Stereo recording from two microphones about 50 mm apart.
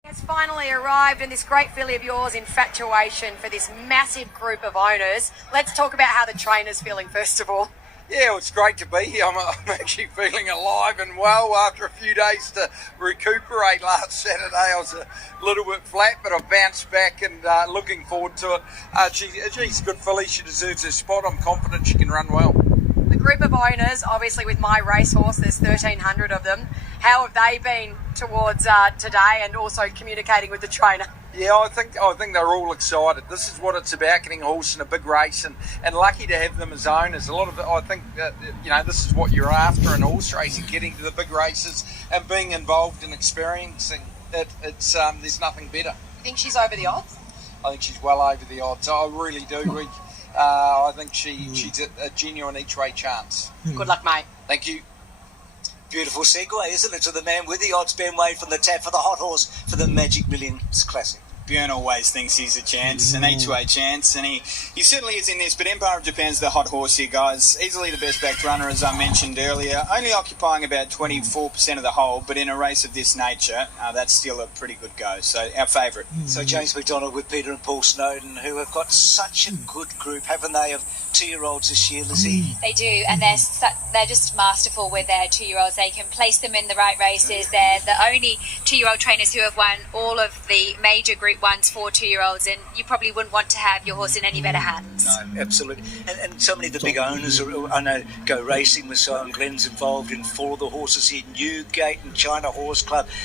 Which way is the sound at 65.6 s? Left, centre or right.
Right.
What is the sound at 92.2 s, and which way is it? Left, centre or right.
A woman's voice, right.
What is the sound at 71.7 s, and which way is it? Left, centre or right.
Speech, right.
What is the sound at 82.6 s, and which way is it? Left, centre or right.
Speech, centre.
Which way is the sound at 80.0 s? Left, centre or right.
Centre.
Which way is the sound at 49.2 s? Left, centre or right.
Right.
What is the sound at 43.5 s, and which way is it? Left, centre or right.
Speech, right.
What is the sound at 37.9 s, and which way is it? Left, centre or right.
Speech, left.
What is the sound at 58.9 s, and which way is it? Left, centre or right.
Speech, right.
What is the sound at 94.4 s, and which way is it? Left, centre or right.
A woman's voice, right.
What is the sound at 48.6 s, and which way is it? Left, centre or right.
Speech, right.